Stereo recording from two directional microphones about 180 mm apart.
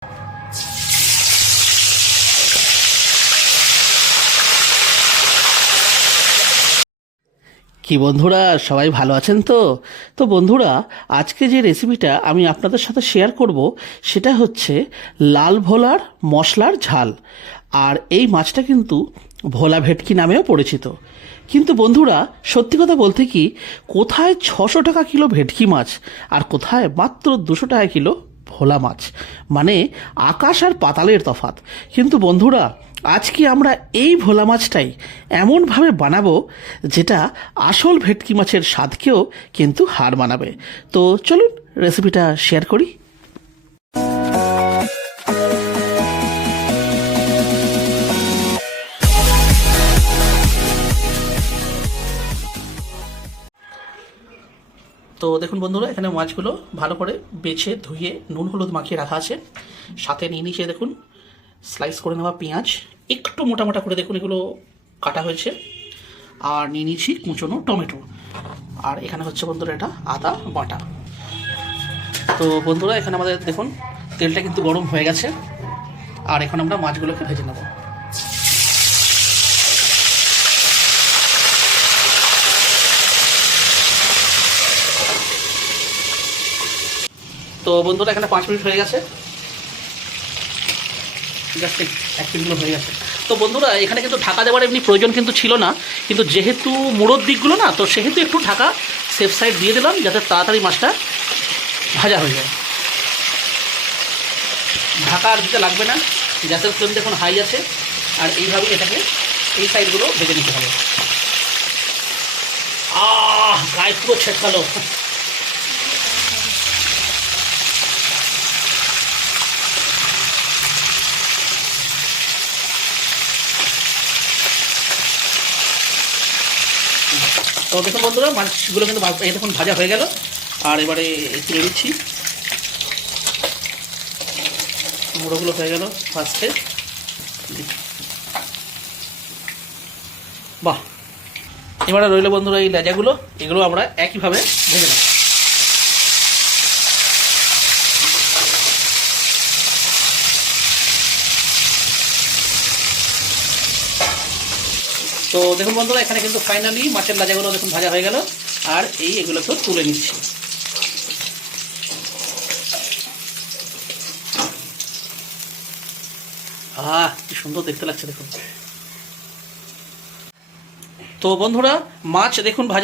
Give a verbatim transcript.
কি বন্ধুরা, সবাই ভালো আছেন তো? তো বন্ধুরা, আজকে যে রেসিপিটা আমি আপনাদের সাথে শেয়ার করব সেটা হচ্ছে লাল ভোলার মশলার ঝাল। আর এই মাছটা কিন্তু ভোলা ভেটকি নামেও পরিচিত। কিন্তু বন্ধুরা, সত্যি কথা বলতে কি, কোথায় ছশো টাকা কিলো ভেটকি মাছ আর কোথায় মাত্র দুশো টাকা কিলো ভোলা মাছ, মানে আকাশ আর পাতালের তফাৎ। কিন্তু বন্ধুরা, আজকে আমরা এই ভোলা মাছটাই এমনভাবে বানাবো যেটা আসল ভেটকি মাছের স্বাদকেও কিন্তু হার মানাবে। তো চলুন রেসিপিটা শেয়ার করি। তো দেখুন বন্ধুরা, এখানে মাছগুলো ভালো করে বেছে ধুয়ে নুন হলুদ মাখিয়ে রাখা আছে। সাথে নিয়ে নিচে দেখুন স্লাইস করে নেওয়া পেঁয়াজ, একটু মোটা মোটা করে দেখুন এগুলো কাটা হয়েছে। আর নিয়ে নিচ্ছি কুচনো টমেটো। আর এখানে হচ্ছে বন্ধুরা এটা আদা বাটা। তো বন্ধুরা, এখানে আমাদের দেখুন তেলটা কিন্তু গরম হয়ে গেছে। আর এখন আমরা মাছগুলোকে ভেজে নেব। তো বন্ধুরা, এখানে পাঁচ মিনিট হয়ে গেছে, জাস্ট এক মিনিটগুলো হয়ে গেছে। তো বন্ধুরা, এখানে কিন্তু ঢাকা দেওয়ার এমনি প্রয়োজন কিন্তু ছিল না, কিন্তু যেহেতু মুড়োর দিকগুলো না, তো সেহেতু একটু ঢাকা সেফ সাইড দিয়ে দিলাম যাতে তাড়াতাড়ি মাছটা ভাজা হয়ে যায়। ঢাকা আর দিতে লাগবে না, গ্যাসের ফ্লেম দেখুন হাই আছে। আর এইভাবেই এটাকে এই সাইডগুলো ভেজে নিতে হবে। আহ গায়ে পুরো ছেটকালো। তো দেখুন বন্ধুরা, মাছগুলো কিন্তু এই দেখুন ভাজা হয়ে গেল। আর এবারে তুলে দিচ্ছি। মুড়োগুলো হয়ে গেল ফার্স্টে। বাহ, এবারে রইল বন্ধুরা এই লেজাগুলো, এগুলো আমরা একইভাবে ভেজে নেব। তো দেখুন বন্ধুরা, এখানে কিন্তু ফাইনালি মাছের লাজাগুলো দেখুন ভাজা হয়ে গেল। আর এই এগুলো তো তুলে নিচ্ছি। আহ কি সুন্দর দেখতে লাগছে দেখুন। তো বন্ধুরা, মাছ দেখুন ভাজা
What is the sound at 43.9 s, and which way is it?
Music, centre (ahead or behind).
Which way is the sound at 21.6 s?
45° right (ahead or behind).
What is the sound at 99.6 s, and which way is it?
Frying, 15° right (ahead or behind).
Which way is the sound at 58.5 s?
5° right (ahead or behind).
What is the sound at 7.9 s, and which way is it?
A man's voice, 45° right (ahead or behind).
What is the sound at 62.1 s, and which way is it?
Speech, 5° right (ahead or behind).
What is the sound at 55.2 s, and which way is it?
Speech, 5° right (ahead or behind).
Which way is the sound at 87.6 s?
Centre (ahead or behind).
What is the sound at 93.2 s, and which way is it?
Speech, centre (ahead or behind).